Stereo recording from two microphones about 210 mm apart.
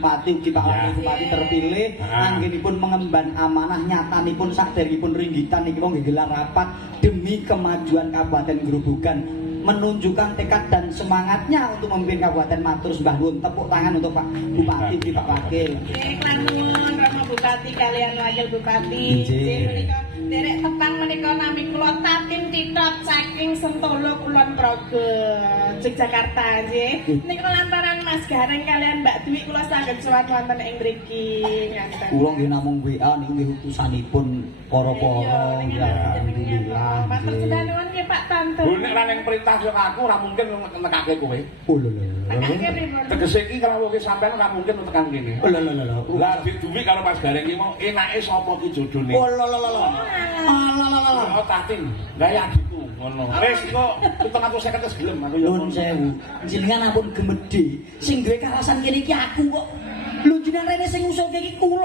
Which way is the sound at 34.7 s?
45° left (ahead or behind).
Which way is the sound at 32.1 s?
45° left (ahead or behind).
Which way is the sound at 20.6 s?
40° left (ahead or behind).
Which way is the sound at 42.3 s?
45° left (ahead or behind).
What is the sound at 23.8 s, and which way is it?
A woman's voice, 45° left (ahead or behind).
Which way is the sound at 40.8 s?
40° left (ahead or behind).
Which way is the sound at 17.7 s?
45° left (ahead or behind).